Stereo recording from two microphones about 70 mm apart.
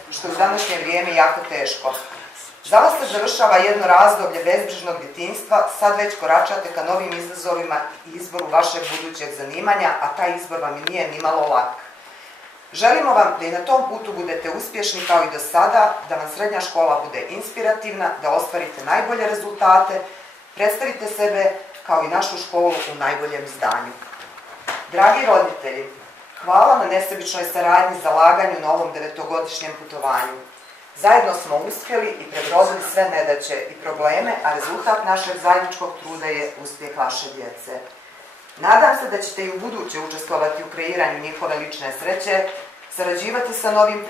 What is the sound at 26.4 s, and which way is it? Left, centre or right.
A woman's voice, centre.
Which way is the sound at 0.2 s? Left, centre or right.
Right.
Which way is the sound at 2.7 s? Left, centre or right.
Centre.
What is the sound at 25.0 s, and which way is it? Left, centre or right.
Speech, centre.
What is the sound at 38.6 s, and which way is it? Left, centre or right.
Speech, right.